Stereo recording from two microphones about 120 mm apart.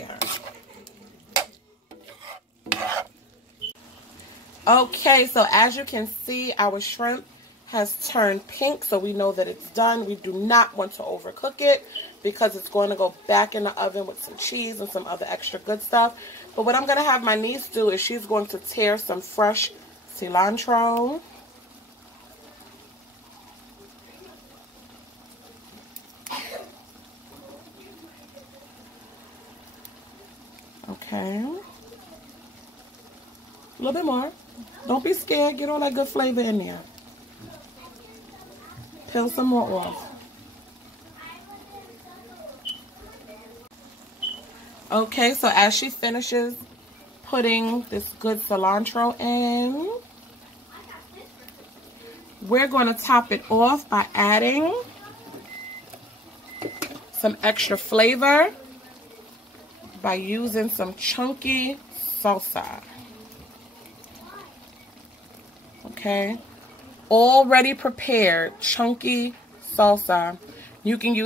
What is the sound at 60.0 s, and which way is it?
Speech, 15° left (ahead or behind).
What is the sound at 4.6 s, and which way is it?
A woman's voice, 25° left (ahead or behind).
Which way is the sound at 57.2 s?
10° left (ahead or behind).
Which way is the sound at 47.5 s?
15° left (ahead or behind).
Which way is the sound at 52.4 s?
25° left (ahead or behind).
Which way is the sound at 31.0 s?
30° left (ahead or behind).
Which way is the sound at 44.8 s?
20° left (ahead or behind).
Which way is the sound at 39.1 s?
25° left (ahead or behind).